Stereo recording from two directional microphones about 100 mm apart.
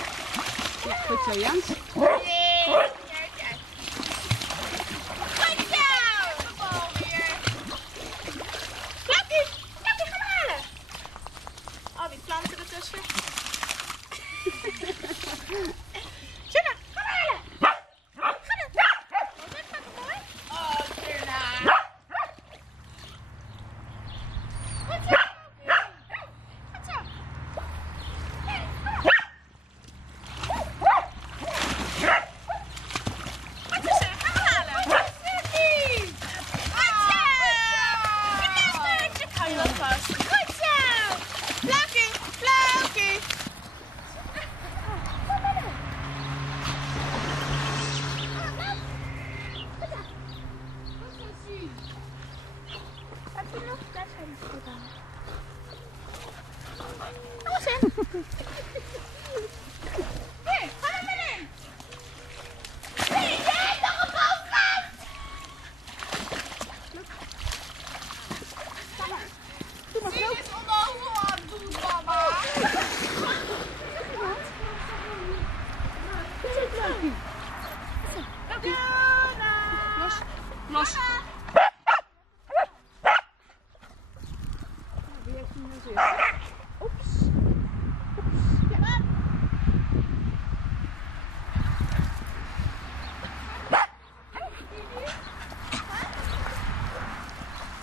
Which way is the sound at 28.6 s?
20° right (ahead or behind).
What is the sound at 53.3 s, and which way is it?
Music, 30° right (ahead or behind).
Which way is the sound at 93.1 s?
15° left (ahead or behind).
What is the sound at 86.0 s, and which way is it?
Bow-wow, centre (ahead or behind).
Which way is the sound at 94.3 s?
15° right (ahead or behind).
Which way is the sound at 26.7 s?
10° right (ahead or behind).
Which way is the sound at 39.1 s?
Centre (ahead or behind).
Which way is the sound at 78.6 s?
25° right (ahead or behind).